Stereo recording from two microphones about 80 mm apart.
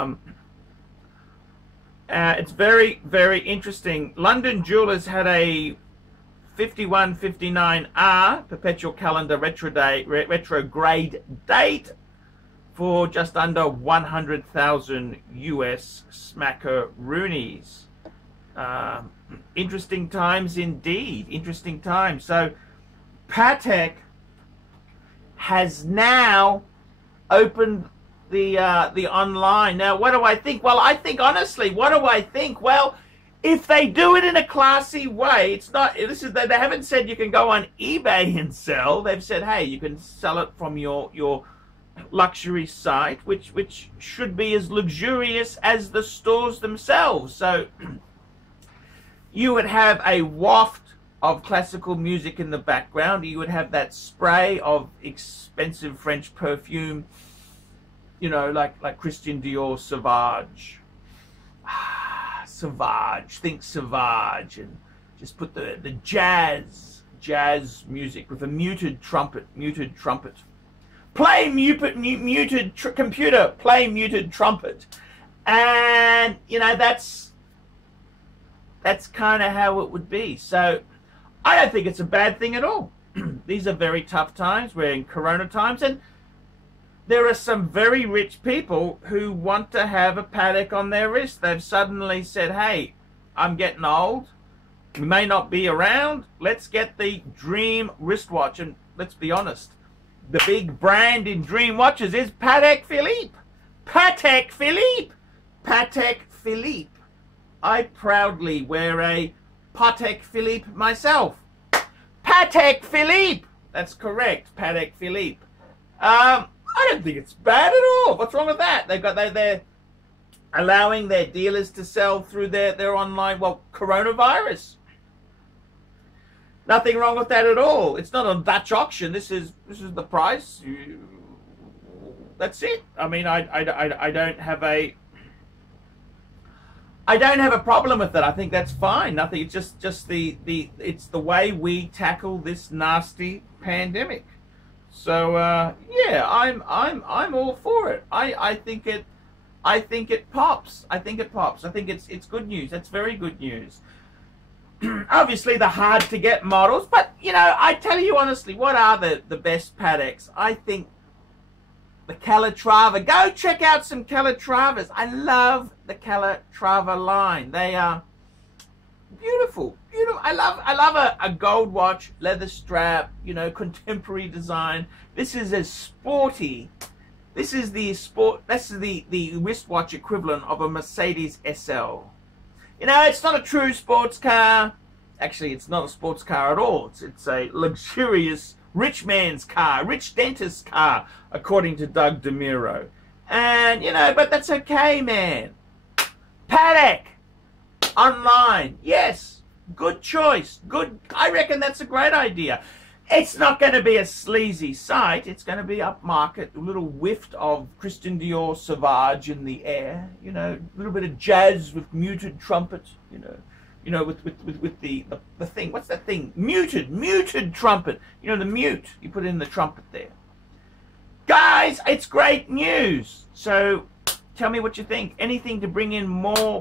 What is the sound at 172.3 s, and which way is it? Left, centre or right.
Speech, right.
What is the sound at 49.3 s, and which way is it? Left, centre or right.
Speech, centre.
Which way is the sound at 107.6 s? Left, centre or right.
Right.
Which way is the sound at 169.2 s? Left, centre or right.
Right.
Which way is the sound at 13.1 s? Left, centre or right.
Centre.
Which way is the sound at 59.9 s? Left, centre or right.
Centre.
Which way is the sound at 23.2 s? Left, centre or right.
Right.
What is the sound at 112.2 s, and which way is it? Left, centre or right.
Speech, centre.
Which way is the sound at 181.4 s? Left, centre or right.
Right.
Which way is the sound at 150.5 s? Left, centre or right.
Right.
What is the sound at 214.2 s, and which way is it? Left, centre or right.
Speech, right.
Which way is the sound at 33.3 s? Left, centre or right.
Right.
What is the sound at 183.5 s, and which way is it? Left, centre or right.
Speech, right.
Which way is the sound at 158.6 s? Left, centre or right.
Right.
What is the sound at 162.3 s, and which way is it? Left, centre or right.
Speech, right.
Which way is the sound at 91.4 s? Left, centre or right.
Centre.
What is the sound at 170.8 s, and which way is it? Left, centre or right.
Speech, centre.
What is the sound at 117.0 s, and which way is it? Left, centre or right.
A man's voice, right.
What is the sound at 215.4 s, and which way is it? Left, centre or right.
Speech, right.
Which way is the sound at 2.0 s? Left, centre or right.
Centre.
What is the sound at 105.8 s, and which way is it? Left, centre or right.
Speech, right.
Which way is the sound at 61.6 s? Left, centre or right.
Right.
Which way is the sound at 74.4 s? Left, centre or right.
Centre.